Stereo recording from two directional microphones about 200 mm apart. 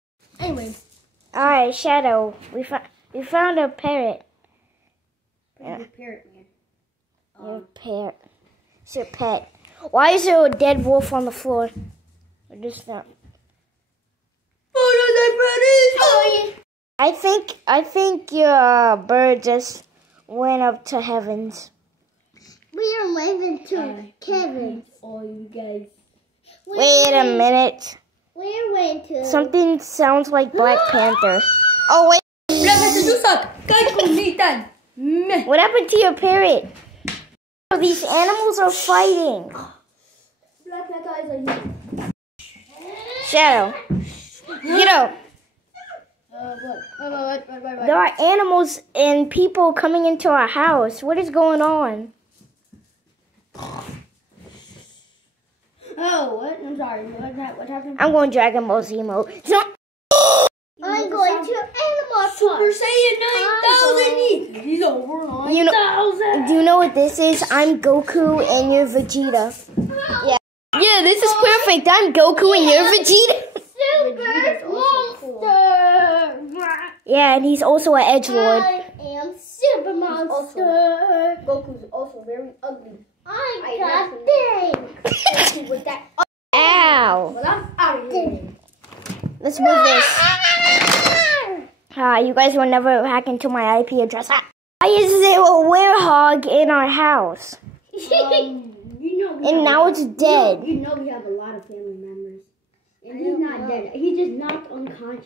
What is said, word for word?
Anyways. Alright, Shadow. We found we found a parrot. Yeah. A parrot, man. Um, your parrot. It's your pet. Why is there a dead wolf on the floor? I just found. Oh, I think I think your uh, bird just went up to heavens. We are waving to uh, Kevin. All you guys. We're Wait a minute. We're waiting to. Something sounds like Black Panther. Oh wait. What happened to your parrot? Oh, these animals are fighting. Black Panther is like Shadow. Get up. Uh, what? What, what, what, what, what? There are animals and people coming into our house. What is going on? Oh, what? I'm sorry. What, what happened? I'm going Dragon Ball Z mode. I'm going to Animal Super Saiyan nine thousand. He's over nine thousand. Do you know what this is? I'm Goku and you're Vegeta. Yeah. Yeah, this is perfect. I'm Goku and you're Vegeta. Super Monster. Yeah, and he's also an edgelord. I am Super Monster. Also, Goku's also very ugly. I got things. With that. Ow. Well, I'm out of here. Let's move this. Ah, you guys will never hack into my I P address. Why is there a werehog in our house? Um, you know and now it's dead. You know, you know we have a lot of family members. And he's not dead. He's just knocked unconscious.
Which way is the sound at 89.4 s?
20° right (ahead or behind).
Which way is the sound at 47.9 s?
10° right (ahead or behind).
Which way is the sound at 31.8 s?
15° right (ahead or behind).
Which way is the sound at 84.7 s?
10° right (ahead or behind).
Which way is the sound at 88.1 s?
20° left (ahead or behind).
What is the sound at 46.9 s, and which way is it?
Speech, 45° left (ahead or behind).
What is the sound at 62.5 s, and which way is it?
A child's voice, 30° left (ahead or behind).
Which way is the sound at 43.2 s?
10° right (ahead or behind).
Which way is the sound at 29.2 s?
15° right (ahead or behind).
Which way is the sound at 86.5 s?
25° right (ahead or behind).